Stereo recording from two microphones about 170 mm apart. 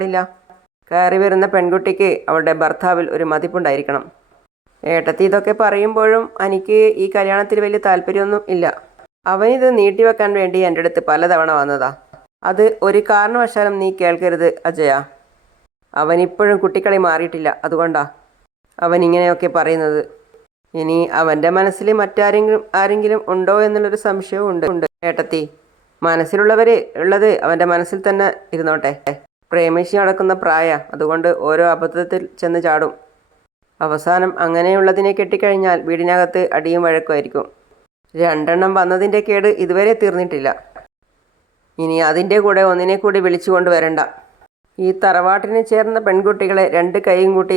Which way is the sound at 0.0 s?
20° right (ahead or behind).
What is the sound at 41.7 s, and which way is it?
Speech, 20° right (ahead or behind).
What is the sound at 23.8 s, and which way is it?
Speech, 25° right (ahead or behind).